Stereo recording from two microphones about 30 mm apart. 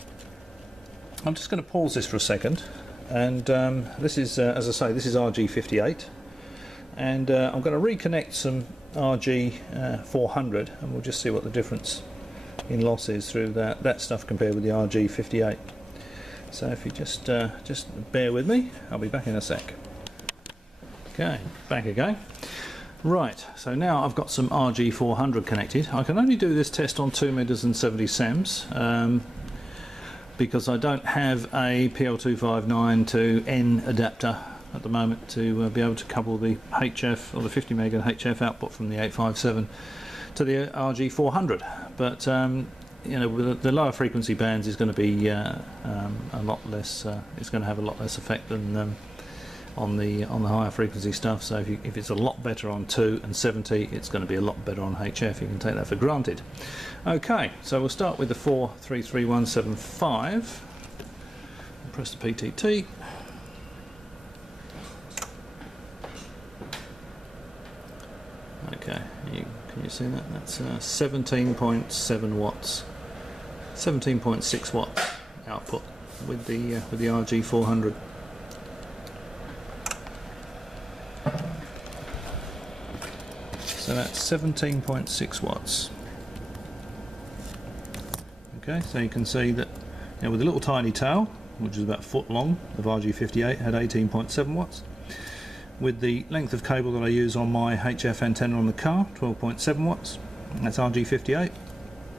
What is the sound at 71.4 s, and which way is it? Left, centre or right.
Speech, centre.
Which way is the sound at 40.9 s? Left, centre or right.
Centre.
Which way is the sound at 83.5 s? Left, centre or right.
Centre.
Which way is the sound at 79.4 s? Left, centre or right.
Centre.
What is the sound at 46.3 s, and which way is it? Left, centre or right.
Speech, centre.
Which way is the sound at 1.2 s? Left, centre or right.
Centre.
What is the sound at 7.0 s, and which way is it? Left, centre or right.
Speech, centre.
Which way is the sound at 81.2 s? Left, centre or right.
Centre.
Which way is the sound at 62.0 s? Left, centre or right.
Centre.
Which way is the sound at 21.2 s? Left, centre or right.
Centre.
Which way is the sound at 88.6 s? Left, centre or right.
Centre.